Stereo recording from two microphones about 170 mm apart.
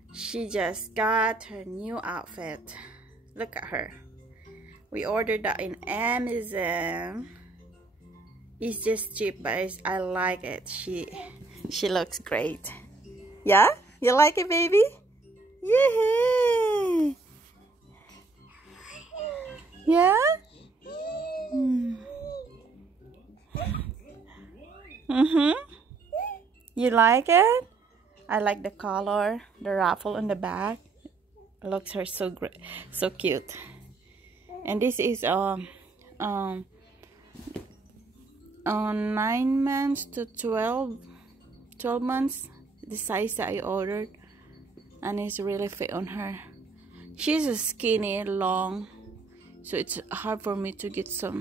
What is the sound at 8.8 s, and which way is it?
A woman's voice, 10° right (ahead or behind).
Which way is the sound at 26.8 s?
15° right (ahead or behind).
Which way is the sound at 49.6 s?
10° right (ahead or behind).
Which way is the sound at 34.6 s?
15° right (ahead or behind).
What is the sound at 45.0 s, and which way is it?
Speech, 15° right (ahead or behind).